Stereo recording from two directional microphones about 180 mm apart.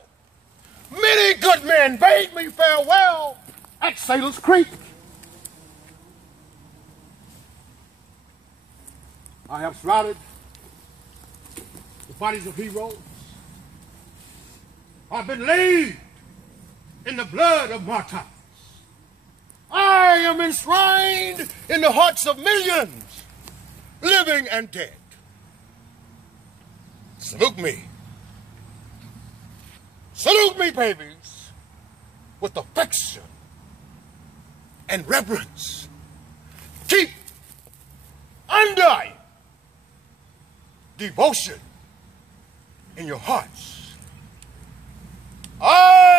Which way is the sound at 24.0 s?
10° right (ahead or behind).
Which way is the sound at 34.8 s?
5° right (ahead or behind).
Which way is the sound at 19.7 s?
5° right (ahead or behind).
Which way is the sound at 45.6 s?
Centre (ahead or behind).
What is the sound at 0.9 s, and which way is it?
A man's voice, centre (ahead or behind).